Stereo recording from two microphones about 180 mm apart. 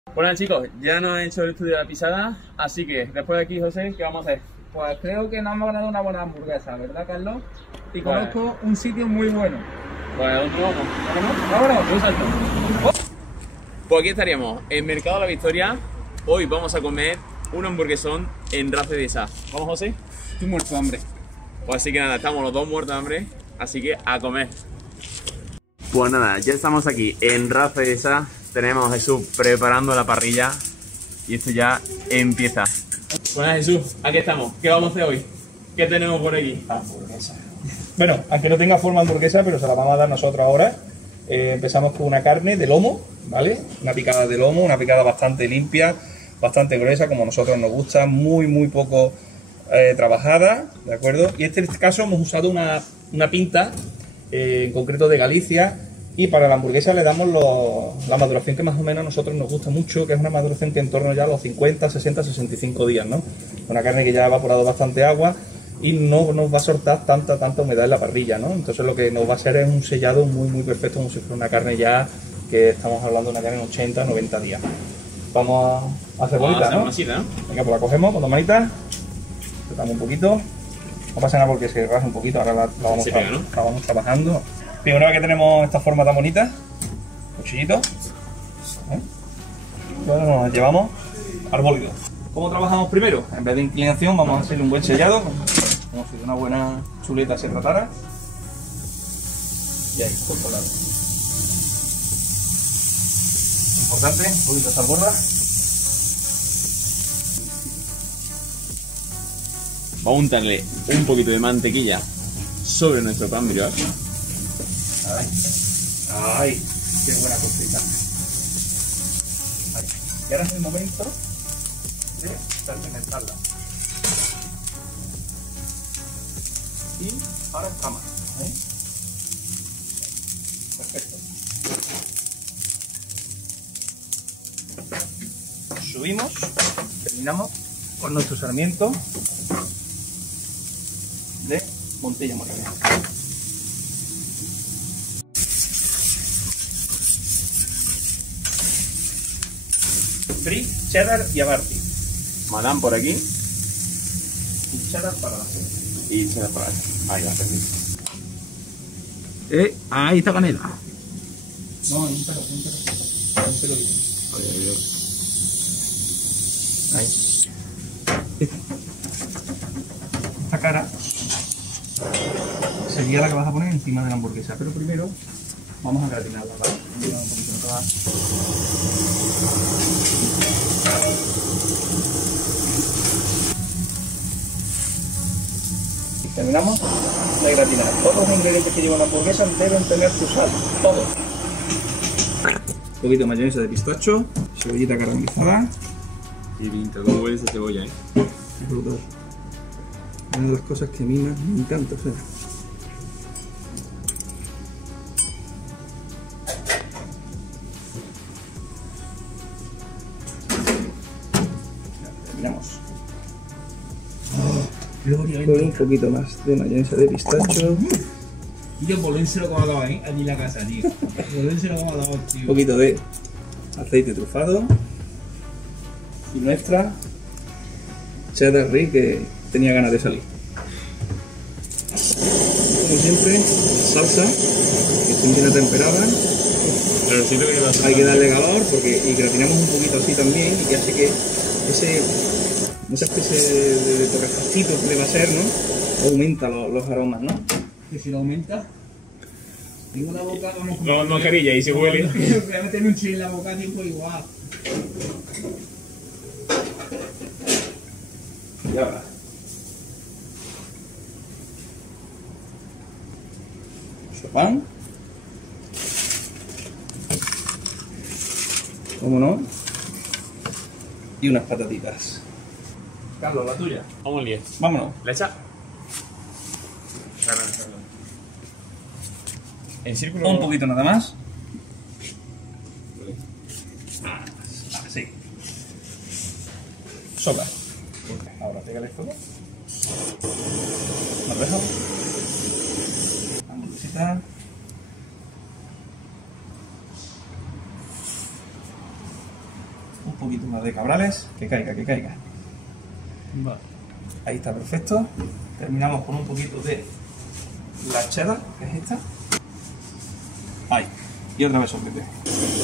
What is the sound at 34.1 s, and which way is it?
Speech, 25° right (ahead or behind).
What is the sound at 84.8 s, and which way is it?
Speech, 45° right (ahead or behind).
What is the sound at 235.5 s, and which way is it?
Speech, 5° right (ahead or behind).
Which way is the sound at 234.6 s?
25° right (ahead or behind).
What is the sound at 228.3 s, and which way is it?
Speech, 50° right (ahead or behind).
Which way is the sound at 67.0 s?
20° right (ahead or behind).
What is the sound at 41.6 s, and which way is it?
Speech, 25° right (ahead or behind).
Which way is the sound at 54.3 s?
25° right (ahead or behind).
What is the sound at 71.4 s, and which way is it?
Speech, 20° right (ahead or behind).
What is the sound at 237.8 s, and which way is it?
Speech, 60° right (ahead or behind).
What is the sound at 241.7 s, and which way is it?
Speech, 60° right (ahead or behind).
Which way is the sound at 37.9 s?
20° right (ahead or behind).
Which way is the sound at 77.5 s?
20° right (ahead or behind).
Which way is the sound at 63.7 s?
20° right (ahead or behind).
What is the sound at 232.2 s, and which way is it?
Vehicle, 30° right (ahead or behind).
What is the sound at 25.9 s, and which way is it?
Speech, 15° left (ahead or behind).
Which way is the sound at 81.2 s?
25° right (ahead or behind).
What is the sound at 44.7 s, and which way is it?
Speech, 60° right (ahead or behind).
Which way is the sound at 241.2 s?
35° right (ahead or behind).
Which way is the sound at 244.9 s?
65° right (ahead or behind).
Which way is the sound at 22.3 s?
10° right (ahead or behind).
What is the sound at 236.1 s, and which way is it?
Vehicle, 30° right (ahead or behind).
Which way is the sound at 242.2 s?
35° right (ahead or behind).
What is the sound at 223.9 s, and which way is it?
Speech, 55° right (ahead or behind).